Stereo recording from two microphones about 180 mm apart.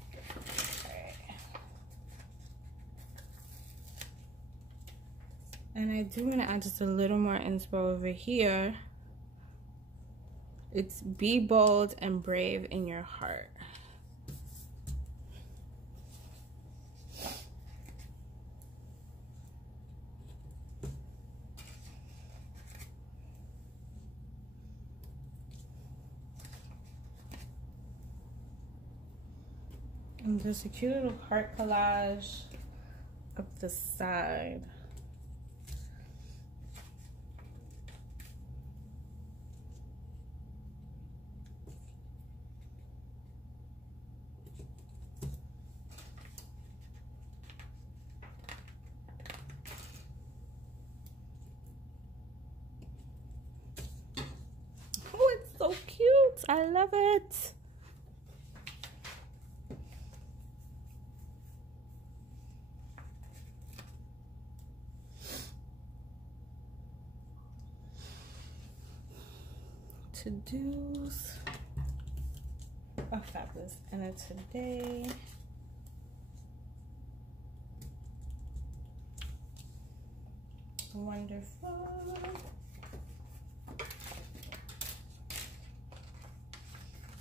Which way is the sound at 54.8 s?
45° right (ahead or behind).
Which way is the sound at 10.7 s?
40° right (ahead or behind).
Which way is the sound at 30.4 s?
50° right (ahead or behind).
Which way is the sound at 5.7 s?
45° right (ahead or behind).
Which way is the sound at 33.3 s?
55° right (ahead or behind).